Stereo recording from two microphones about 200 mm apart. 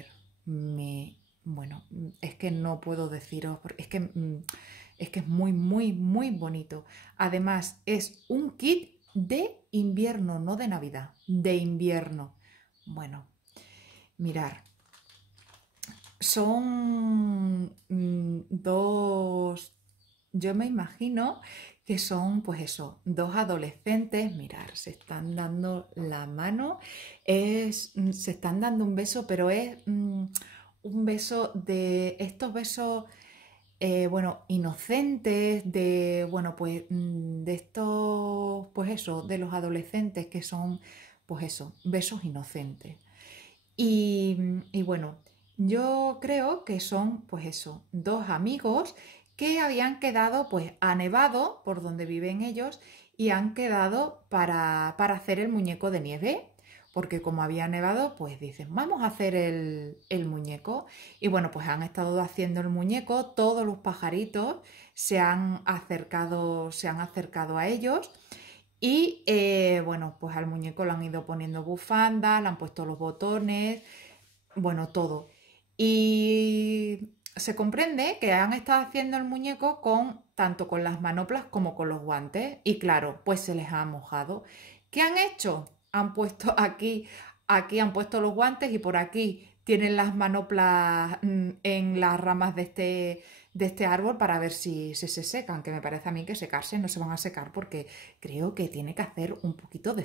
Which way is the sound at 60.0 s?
45° right (ahead or behind).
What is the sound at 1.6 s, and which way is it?
Speech, 50° right (ahead or behind).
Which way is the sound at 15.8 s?
50° right (ahead or behind).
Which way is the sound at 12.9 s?
55° right (ahead or behind).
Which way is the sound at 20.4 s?
50° right (ahead or behind).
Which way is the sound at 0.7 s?
45° right (ahead or behind).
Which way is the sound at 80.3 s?
50° right (ahead or behind).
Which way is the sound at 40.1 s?
45° right (ahead or behind).